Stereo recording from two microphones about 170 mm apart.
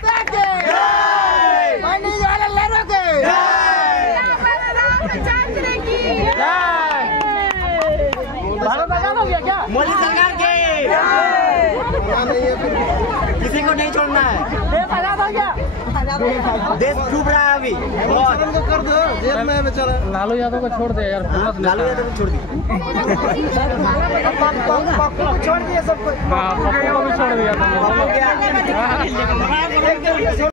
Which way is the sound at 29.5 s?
55° right (ahead or behind).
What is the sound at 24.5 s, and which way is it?
Speech, 30° left (ahead or behind).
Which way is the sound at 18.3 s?
65° left (ahead or behind).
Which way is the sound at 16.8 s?
45° left (ahead or behind).